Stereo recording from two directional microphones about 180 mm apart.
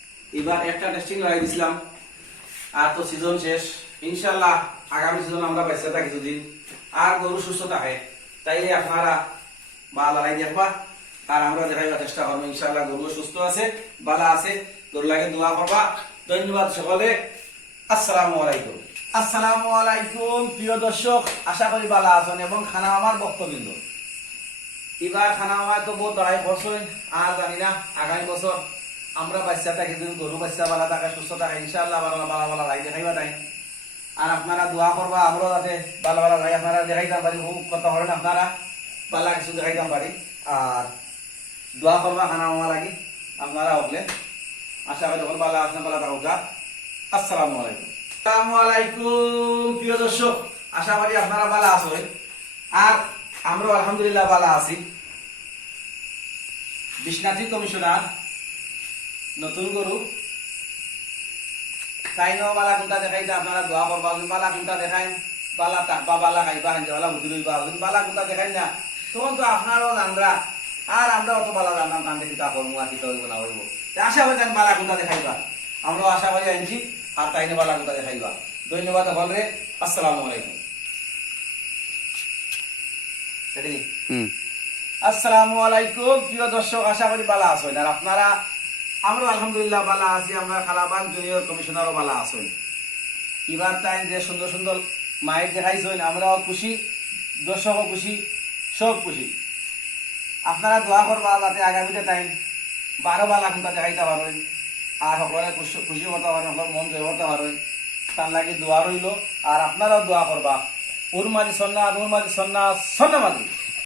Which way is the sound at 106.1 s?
20° right (ahead or behind).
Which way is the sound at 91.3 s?
10° right (ahead or behind).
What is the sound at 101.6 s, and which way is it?
Speech, centre (ahead or behind).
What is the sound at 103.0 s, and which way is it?
Speech, centre (ahead or behind).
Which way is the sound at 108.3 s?
10° right (ahead or behind).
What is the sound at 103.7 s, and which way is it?
Speech, 15° right (ahead or behind).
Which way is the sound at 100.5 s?
15° right (ahead or behind).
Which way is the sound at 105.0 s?
5° right (ahead or behind).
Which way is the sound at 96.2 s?
10° right (ahead or behind).